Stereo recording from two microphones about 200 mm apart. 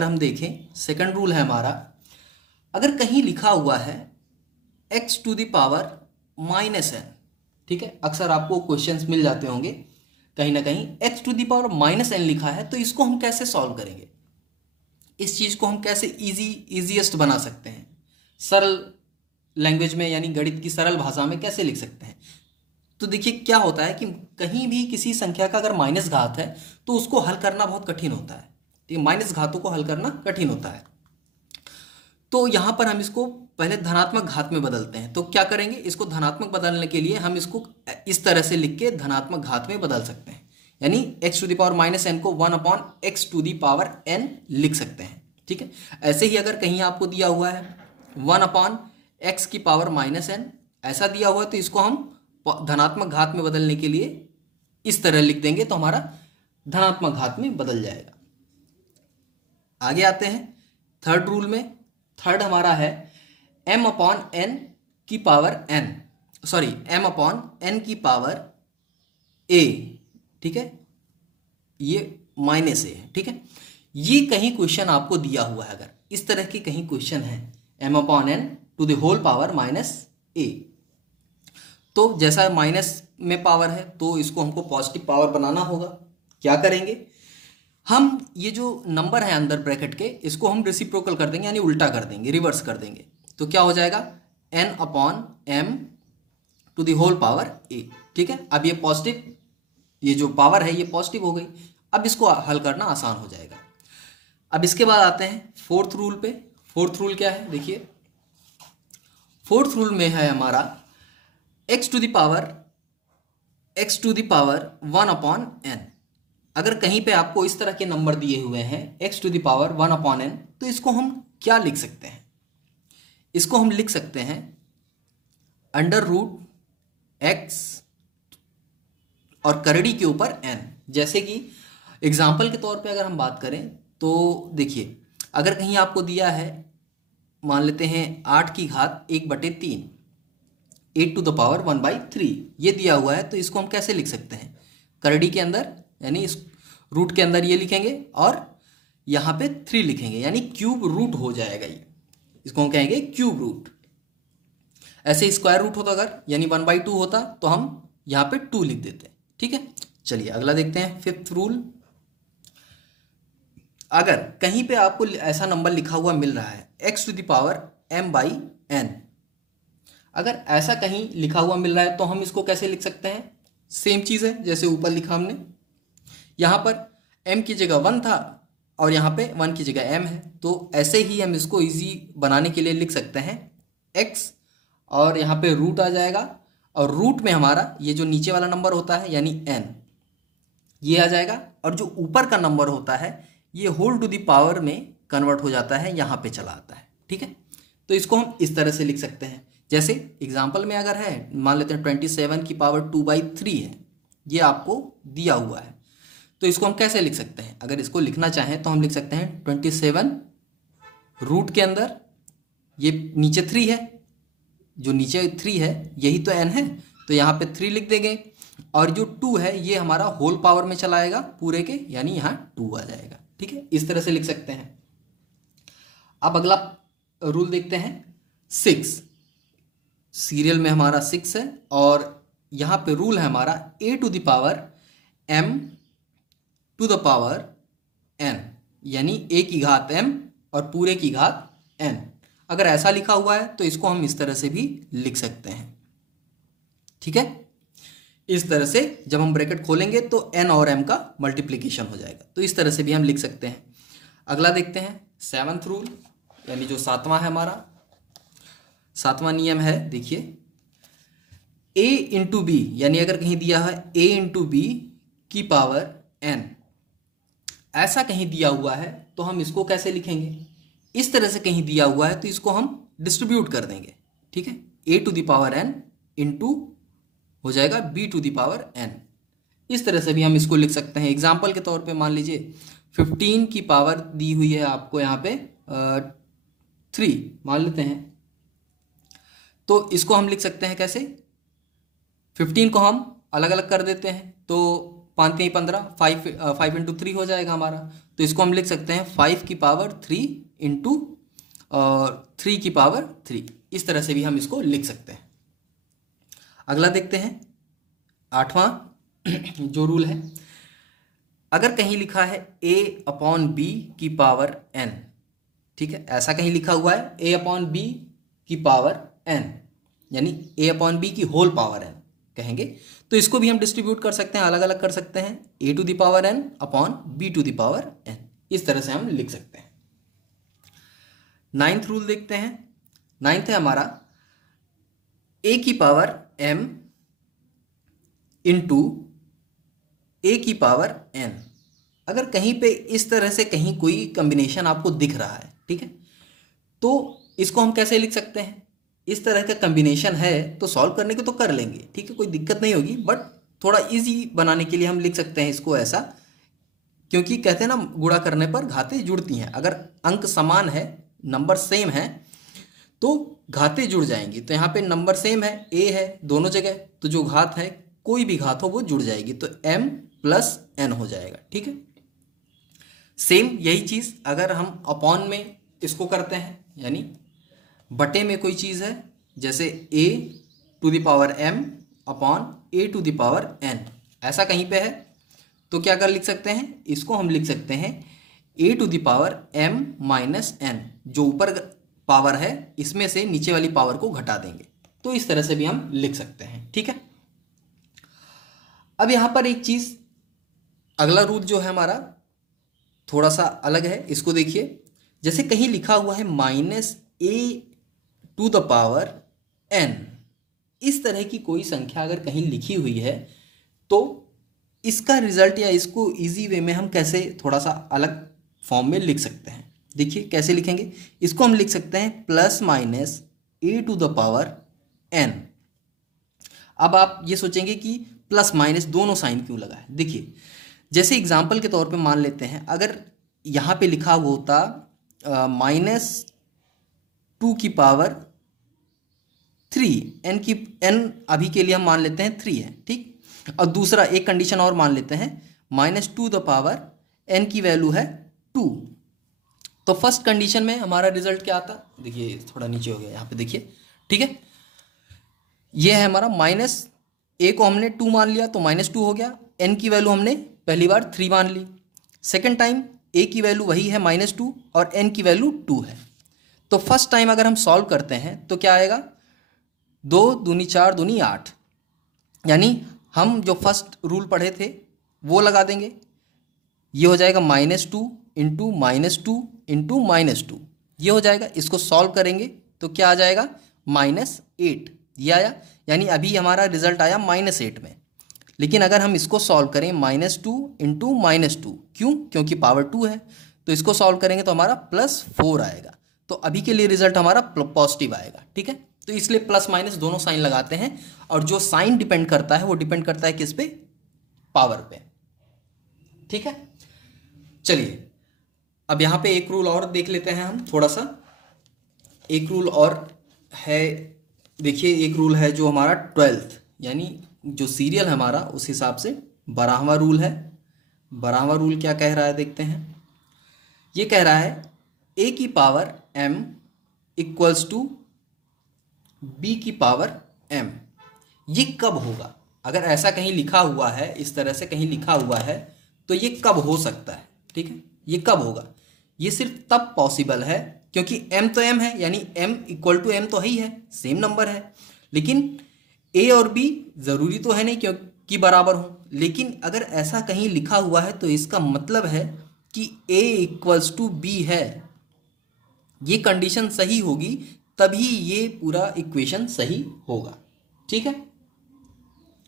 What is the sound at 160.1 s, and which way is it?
Speech, 60° right (ahead or behind).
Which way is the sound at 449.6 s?
45° right (ahead or behind).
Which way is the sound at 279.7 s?
35° right (ahead or behind).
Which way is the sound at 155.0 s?
50° right (ahead or behind).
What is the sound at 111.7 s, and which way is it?
Speech, 55° right (ahead or behind).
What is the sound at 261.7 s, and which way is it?
A man's voice, 45° right (ahead or behind).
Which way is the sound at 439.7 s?
45° right (ahead or behind).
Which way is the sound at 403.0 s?
50° right (ahead or behind).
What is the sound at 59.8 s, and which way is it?
Speech, 55° right (ahead or behind).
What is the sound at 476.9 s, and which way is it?
Speech, 45° right (ahead or behind).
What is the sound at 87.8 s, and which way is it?
Speech, 50° right (ahead or behind).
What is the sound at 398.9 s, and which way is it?
Speech, 35° right (ahead or behind).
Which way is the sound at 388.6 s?
60° right (ahead or behind).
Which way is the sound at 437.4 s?
50° right (ahead or behind).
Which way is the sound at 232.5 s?
50° right (ahead or behind).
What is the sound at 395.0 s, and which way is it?
Speech, 35° right (ahead or behind).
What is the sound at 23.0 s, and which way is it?
Speech, 60° right (ahead or behind).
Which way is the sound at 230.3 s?
55° right (ahead or behind).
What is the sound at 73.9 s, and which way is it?
A man's voice, 35° right (ahead or behind).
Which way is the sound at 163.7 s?
50° right (ahead or behind).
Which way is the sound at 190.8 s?
35° right (ahead or behind).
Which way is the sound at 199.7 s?
50° right (ahead or behind).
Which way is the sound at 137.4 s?
55° right (ahead or behind).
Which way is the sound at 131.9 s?
45° right (ahead or behind).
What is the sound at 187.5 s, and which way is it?
Speech, 50° right (ahead or behind).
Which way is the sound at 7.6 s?
25° right (ahead or behind).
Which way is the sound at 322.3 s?
45° right (ahead or behind).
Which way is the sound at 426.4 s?
40° right (ahead or behind).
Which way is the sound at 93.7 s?
55° right (ahead or behind).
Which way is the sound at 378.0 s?
50° right (ahead or behind).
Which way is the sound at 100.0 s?
45° right (ahead or behind).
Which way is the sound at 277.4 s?
55° right (ahead or behind).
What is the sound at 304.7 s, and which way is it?
A man's voice, 40° right (ahead or behind).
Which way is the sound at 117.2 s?
40° right (ahead or behind).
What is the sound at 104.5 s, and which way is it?
Speech, 60° right (ahead or behind).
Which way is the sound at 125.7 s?
55° right (ahead or behind).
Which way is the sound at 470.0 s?
45° right (ahead or behind).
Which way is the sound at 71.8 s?
55° right (ahead or behind).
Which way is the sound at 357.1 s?
45° right (ahead or behind).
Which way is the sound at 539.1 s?
40° right (ahead or behind).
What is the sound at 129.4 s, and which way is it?
Speech, 55° right (ahead or behind).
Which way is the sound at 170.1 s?
40° right (ahead or behind).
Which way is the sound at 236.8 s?
50° right (ahead or behind).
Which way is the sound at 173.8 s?
50° right (ahead or behind).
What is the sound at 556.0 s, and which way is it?
A woman's voice, 50° right (ahead or behind).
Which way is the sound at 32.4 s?
60° right (ahead or behind).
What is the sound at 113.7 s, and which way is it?
Speech, 55° right (ahead or behind).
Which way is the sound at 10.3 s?
35° right (ahead or behind).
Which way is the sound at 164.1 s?
40° right (ahead or behind).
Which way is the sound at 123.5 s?
55° right (ahead or behind).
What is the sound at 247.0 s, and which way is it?
Speech, 50° right (ahead or behind).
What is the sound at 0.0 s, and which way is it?
Speech, 65° right (ahead or behind).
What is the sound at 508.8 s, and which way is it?
Speech, 50° right (ahead or behind).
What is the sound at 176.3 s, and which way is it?
Speech, 50° right (ahead or behind).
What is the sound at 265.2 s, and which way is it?
Speech, 45° right (ahead or behind).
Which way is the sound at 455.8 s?
50° right (ahead or behind).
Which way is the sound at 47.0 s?
55° right (ahead or behind).